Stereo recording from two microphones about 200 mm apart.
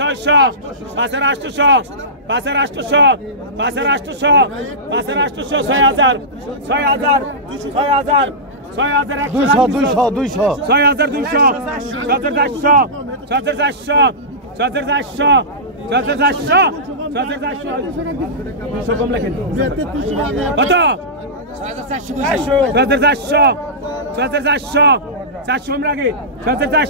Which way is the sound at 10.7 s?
55° right (ahead or behind).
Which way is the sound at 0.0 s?
65° right (ahead or behind).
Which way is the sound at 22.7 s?
55° right (ahead or behind).